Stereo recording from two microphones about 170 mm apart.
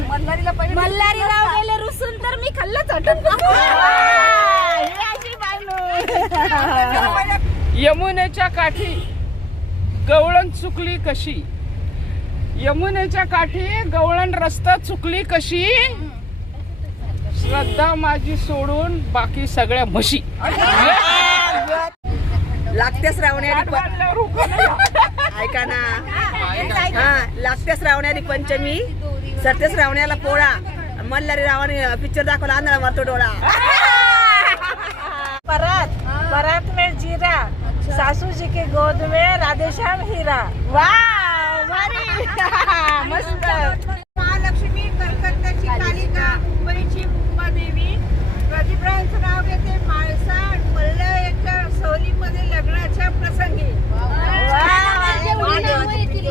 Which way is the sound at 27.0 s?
Centre (ahead or behind).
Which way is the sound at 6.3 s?
10° left (ahead or behind).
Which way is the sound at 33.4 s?
20° right (ahead or behind).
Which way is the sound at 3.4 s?
10° left (ahead or behind).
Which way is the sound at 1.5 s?
30° right (ahead or behind).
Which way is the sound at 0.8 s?
15° right (ahead or behind).